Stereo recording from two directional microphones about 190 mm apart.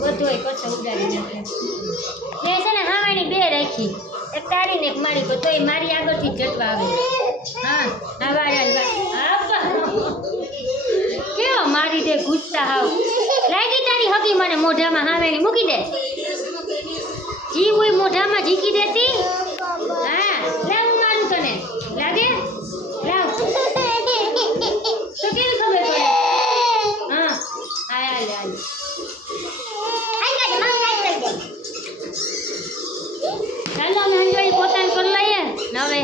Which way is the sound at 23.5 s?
10° right (ahead or behind).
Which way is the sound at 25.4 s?
40° left (ahead or behind).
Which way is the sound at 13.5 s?
5° left (ahead or behind).